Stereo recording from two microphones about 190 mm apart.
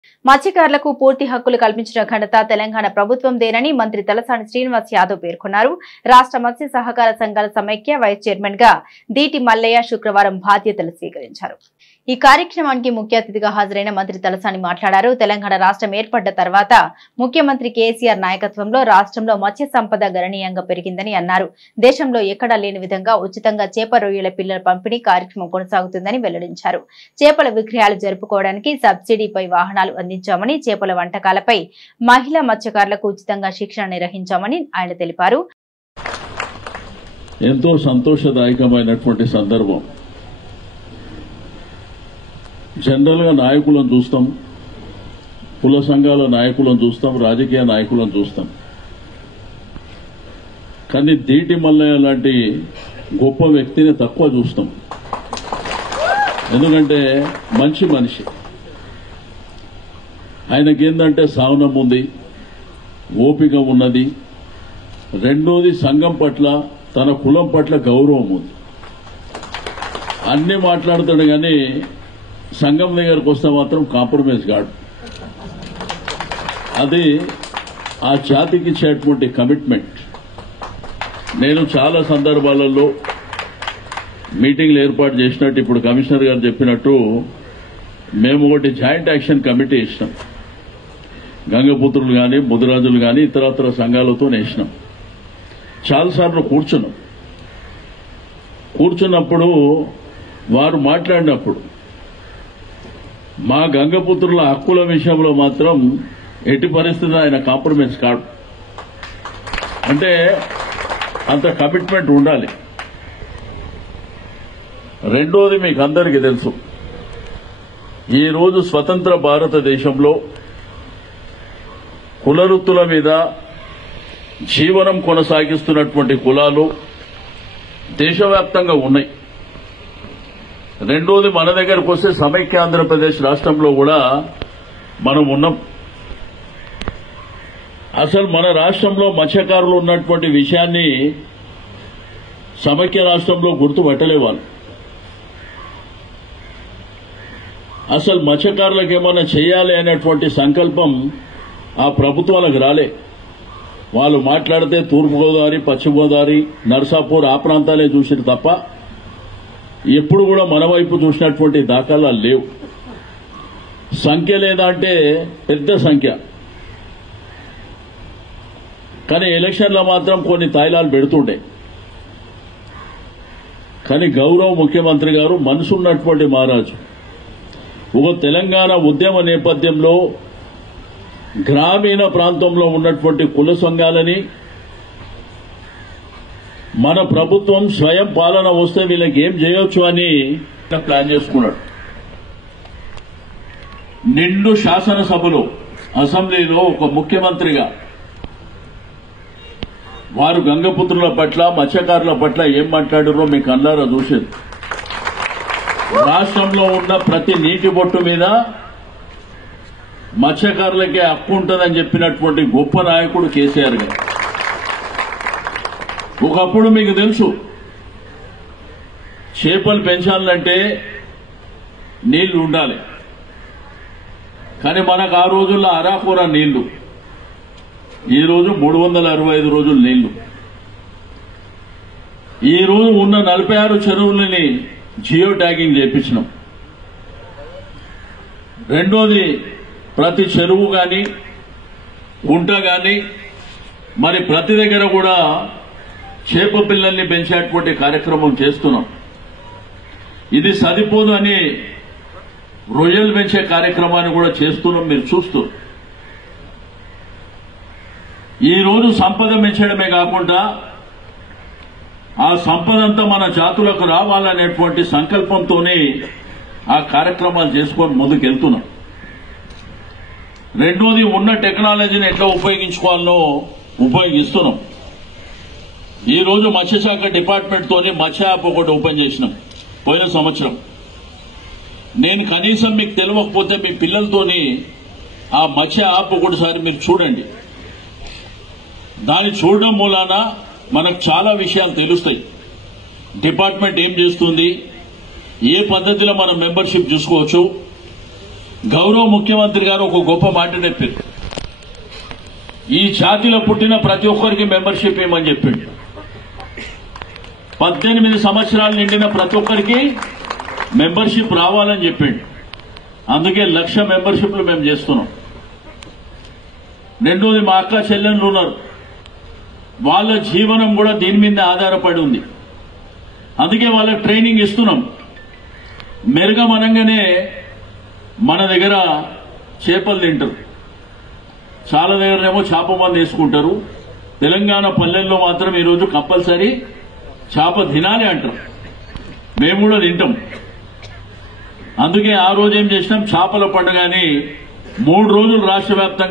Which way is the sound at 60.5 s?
90° left.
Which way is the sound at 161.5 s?
90° left.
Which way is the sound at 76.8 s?
90° left.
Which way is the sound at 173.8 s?
90° left.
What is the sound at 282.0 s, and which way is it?
A man's voice, 35° right (ahead or behind).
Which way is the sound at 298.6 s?
35° right (ahead or behind).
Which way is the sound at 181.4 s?
90° left.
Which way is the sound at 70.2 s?
90° left.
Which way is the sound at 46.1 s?
90° left.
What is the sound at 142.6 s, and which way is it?
A man's voice, 90° left.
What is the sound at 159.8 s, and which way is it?
A man's voice, 90° left.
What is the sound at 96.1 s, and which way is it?
A man's voice, 90° left.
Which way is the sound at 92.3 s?
90° left.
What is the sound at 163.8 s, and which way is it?
A man's voice, 90° left.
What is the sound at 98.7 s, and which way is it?
A man's voice, 90° left.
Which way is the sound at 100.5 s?
90° left.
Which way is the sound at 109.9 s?
90° left.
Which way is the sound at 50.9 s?
90° left.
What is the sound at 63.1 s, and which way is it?
A man's voice, 90° left.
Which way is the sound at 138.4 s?
90° left.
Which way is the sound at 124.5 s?
5° left (ahead or behind).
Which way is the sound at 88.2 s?
90° left.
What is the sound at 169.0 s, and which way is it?
A man's voice, 90° left.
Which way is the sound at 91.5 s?
90° left.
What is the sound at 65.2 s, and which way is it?
A man's voice, 90° left.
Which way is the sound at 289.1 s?
35° right (ahead or behind).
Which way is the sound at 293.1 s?
35° right (ahead or behind).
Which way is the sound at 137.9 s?
90° left.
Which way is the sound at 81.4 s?
90° left.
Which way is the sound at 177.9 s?
90° left.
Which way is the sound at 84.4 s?
90° left.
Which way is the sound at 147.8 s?
90° left.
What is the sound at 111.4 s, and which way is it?
A man's voice, 90° left.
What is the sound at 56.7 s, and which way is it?
A man's voice, 90° left.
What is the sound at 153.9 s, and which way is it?
A man's voice, 90° left.